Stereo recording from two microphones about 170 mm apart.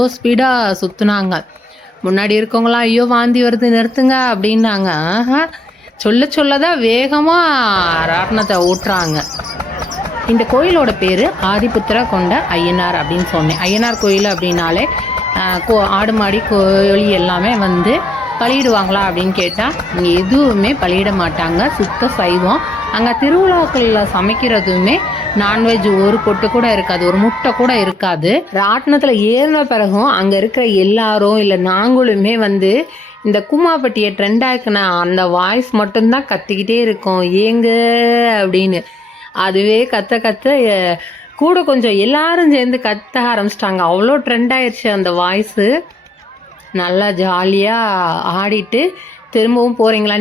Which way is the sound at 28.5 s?
15° left (ahead or behind).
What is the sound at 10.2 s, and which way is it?
Speech, 10° left (ahead or behind).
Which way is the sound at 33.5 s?
15° left (ahead or behind).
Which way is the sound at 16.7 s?
5° left (ahead or behind).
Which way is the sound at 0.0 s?
Centre (ahead or behind).